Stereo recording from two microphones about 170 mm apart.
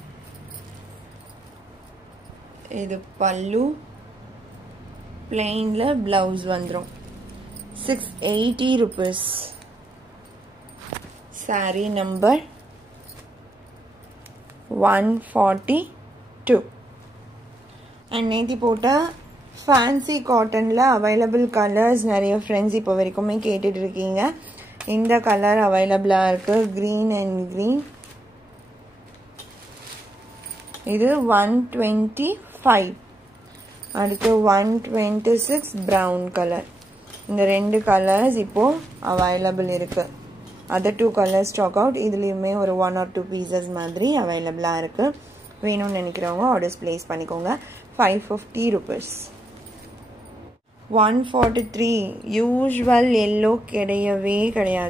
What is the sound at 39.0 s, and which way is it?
A woman's voice, 20° right (ahead or behind).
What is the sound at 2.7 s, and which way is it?
Speech, 45° right (ahead or behind).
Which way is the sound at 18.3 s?
25° right (ahead or behind).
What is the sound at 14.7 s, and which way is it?
Speech, 10° right (ahead or behind).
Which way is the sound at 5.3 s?
40° right (ahead or behind).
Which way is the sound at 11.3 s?
50° right (ahead or behind).